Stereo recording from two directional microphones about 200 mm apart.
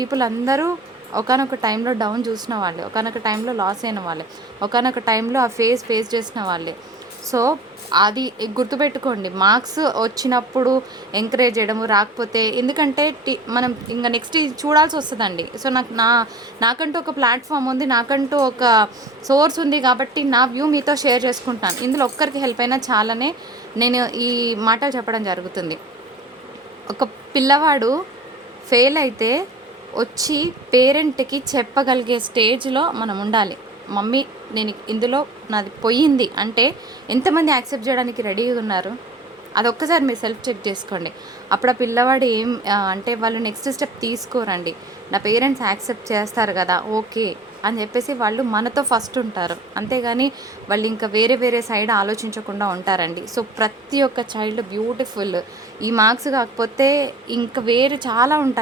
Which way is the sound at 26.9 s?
20° right (ahead or behind).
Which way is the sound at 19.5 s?
20° right (ahead or behind).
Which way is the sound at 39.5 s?
20° right (ahead or behind).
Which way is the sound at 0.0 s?
20° right (ahead or behind).